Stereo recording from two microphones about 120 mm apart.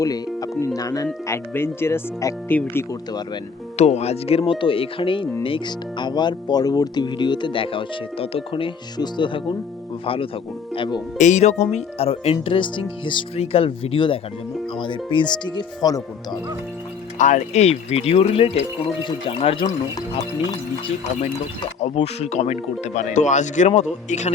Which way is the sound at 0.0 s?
30° left (ahead or behind).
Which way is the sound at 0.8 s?
30° left (ahead or behind).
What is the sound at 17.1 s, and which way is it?
Speech, 90° left.